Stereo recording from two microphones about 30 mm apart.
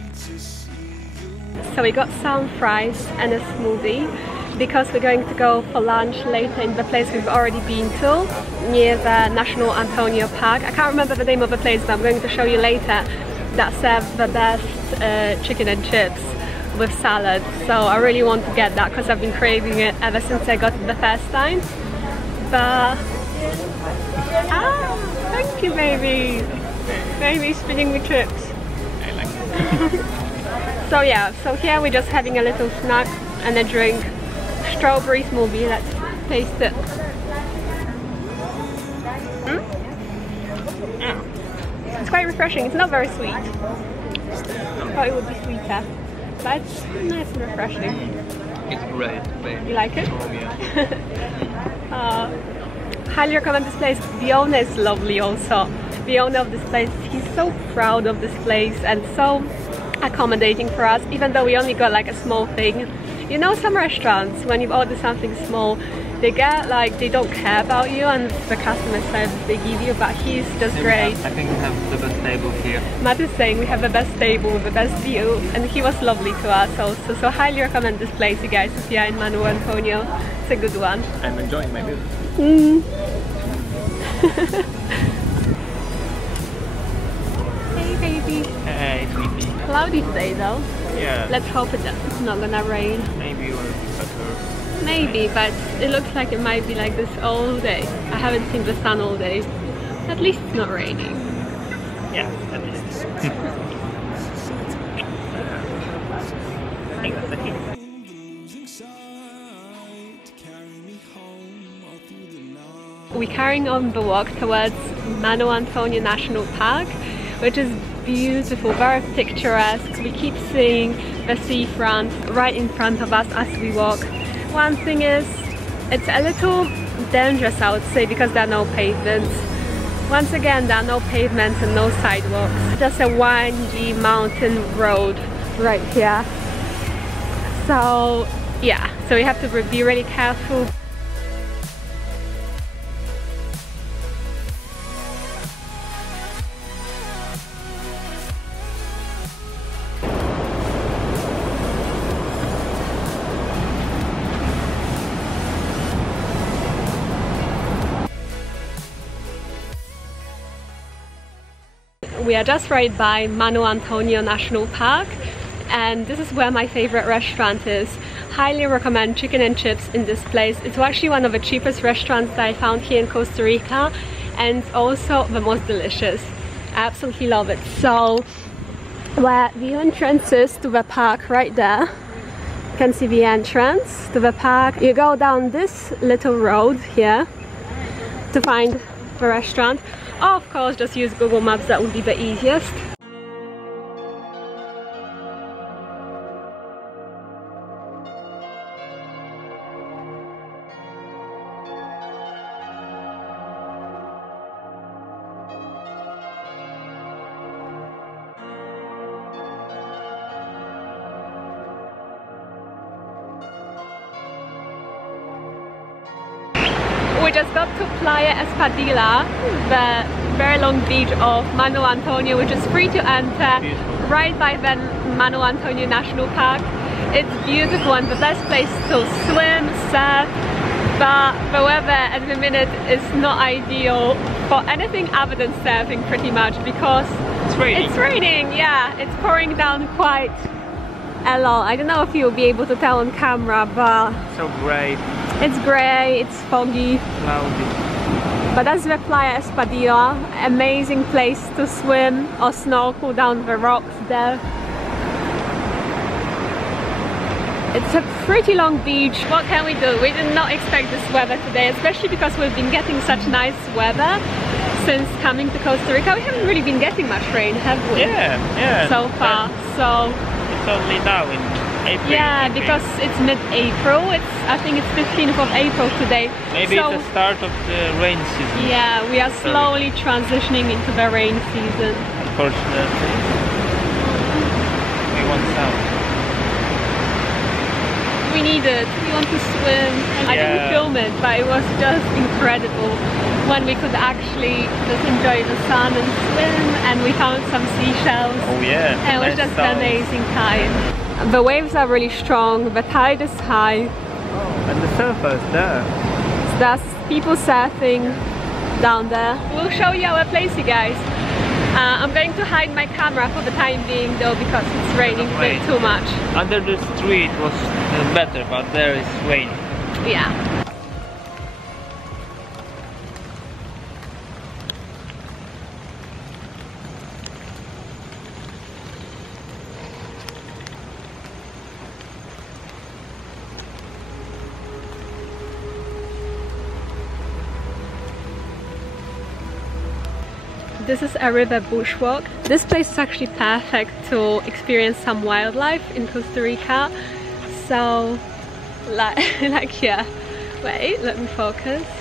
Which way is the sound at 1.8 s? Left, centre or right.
Centre.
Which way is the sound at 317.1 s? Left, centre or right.
Centre.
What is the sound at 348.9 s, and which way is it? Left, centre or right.
A woman's voice, left.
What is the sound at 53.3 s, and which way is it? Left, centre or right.
A woman's voice, left.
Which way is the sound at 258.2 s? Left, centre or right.
Centre.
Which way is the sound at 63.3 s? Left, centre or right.
Centre.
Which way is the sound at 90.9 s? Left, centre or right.
Centre.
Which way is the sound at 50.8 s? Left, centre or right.
Left.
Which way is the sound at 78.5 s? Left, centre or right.
Left.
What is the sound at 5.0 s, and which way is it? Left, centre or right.
A woman's voice, centre.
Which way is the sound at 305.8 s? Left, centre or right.
Right.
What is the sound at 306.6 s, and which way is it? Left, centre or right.
Speech, centre.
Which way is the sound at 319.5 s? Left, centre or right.
Right.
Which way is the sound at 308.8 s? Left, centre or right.
Centre.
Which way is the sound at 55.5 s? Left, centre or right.
Left.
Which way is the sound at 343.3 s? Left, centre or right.
Centre.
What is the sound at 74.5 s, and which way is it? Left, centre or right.
Speech, left.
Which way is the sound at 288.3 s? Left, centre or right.
Centre.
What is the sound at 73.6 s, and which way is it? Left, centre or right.
Speech, centre.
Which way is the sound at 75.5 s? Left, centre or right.
Centre.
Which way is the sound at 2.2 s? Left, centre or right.
Centre.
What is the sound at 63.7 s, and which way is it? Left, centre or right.
A woman's voice, left.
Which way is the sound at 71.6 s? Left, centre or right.
Right.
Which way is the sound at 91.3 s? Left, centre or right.
Centre.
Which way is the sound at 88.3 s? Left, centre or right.
Centre.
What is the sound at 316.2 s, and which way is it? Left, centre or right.
Speech, right.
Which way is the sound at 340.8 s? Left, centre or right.
Centre.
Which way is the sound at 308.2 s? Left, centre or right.
Right.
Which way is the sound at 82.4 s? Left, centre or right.
Centre.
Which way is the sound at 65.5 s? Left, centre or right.
Left.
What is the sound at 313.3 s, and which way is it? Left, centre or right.
Speech, right.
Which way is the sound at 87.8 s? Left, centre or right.
Centre.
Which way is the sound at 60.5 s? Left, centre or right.
Centre.